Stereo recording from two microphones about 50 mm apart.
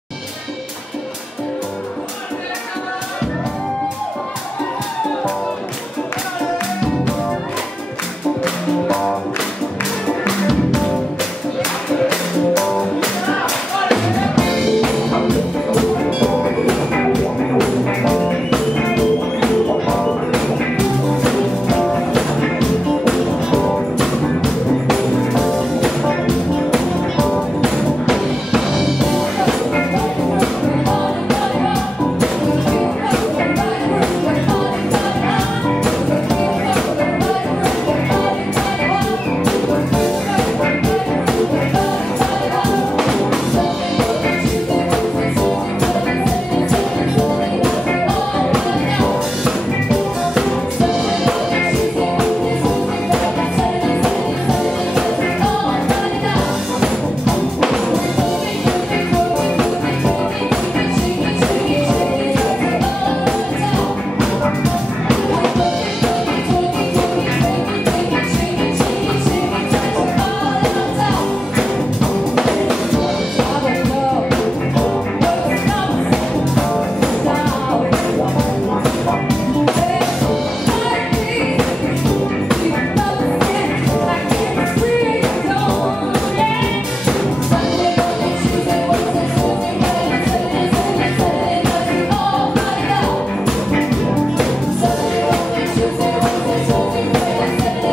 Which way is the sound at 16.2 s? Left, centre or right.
Centre.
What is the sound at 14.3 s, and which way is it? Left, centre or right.
Music, centre.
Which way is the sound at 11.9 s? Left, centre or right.
Centre.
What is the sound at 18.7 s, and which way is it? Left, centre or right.
Music, centre.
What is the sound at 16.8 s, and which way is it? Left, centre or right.
Music, centre.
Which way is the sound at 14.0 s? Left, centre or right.
Centre.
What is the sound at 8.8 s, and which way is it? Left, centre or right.
Music, centre.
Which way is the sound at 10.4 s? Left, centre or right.
Centre.